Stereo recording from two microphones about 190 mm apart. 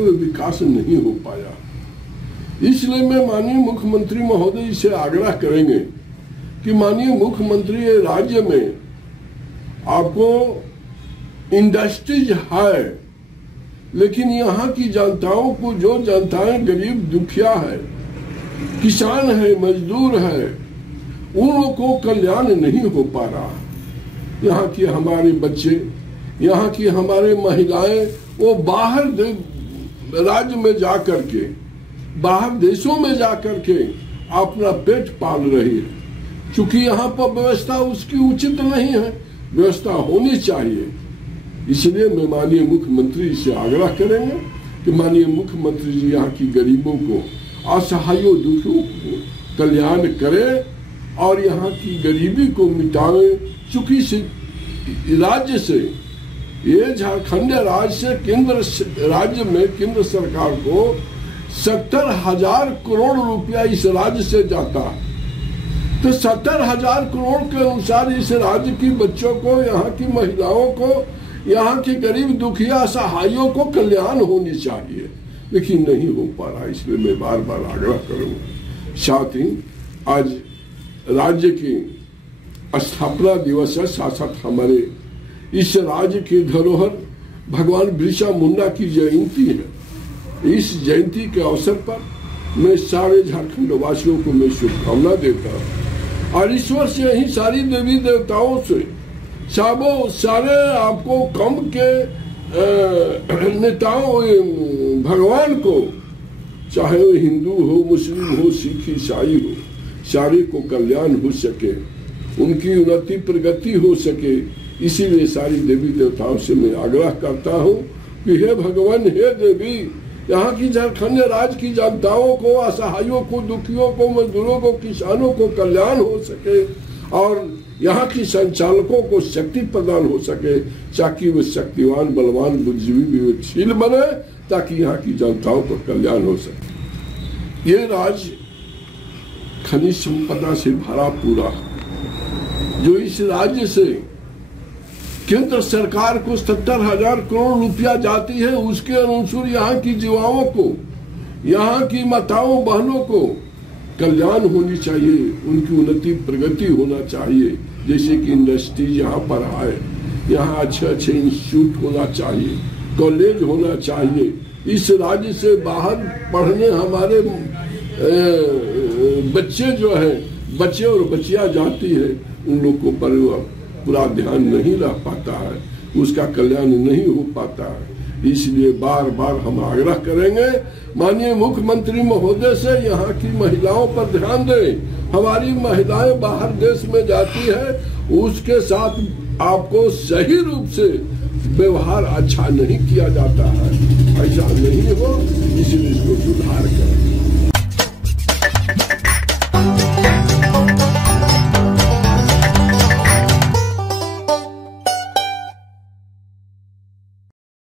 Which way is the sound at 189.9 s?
5° right (ahead or behind).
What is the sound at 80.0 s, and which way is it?
A man's voice, 5° right (ahead or behind).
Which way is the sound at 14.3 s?
5° right (ahead or behind).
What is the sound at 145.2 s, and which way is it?
A man's voice, 5° right (ahead or behind).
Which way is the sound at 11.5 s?
5° right (ahead or behind).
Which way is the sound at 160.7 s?
10° right (ahead or behind).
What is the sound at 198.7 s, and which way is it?
Music, centre (ahead or behind).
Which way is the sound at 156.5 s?
5° right (ahead or behind).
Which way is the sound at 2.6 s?
5° right (ahead or behind).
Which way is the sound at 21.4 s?
5° right (ahead or behind).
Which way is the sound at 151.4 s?
5° right (ahead or behind).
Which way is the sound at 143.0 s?
5° right (ahead or behind).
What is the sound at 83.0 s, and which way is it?
A man's voice, 5° right (ahead or behind).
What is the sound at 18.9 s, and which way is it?
Speech, 5° right (ahead or behind).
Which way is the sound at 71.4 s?
5° right (ahead or behind).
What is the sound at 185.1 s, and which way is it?
A man's voice, 5° right (ahead or behind).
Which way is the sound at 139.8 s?
5° right (ahead or behind).